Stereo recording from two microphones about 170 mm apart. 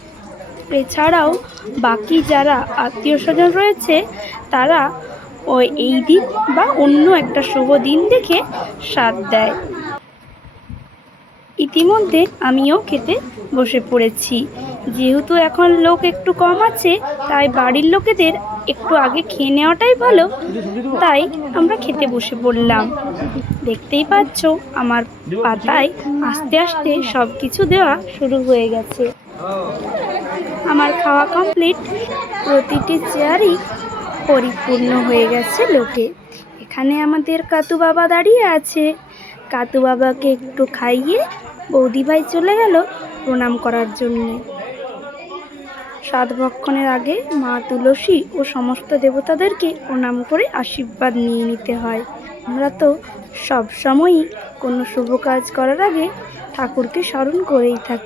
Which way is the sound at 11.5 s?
15° left (ahead or behind).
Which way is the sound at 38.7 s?
10° left (ahead or behind).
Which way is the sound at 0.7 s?
15° left (ahead or behind).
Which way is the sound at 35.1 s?
15° left (ahead or behind).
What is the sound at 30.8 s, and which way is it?
Speech, 10° left (ahead or behind).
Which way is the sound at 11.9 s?
10° left (ahead or behind).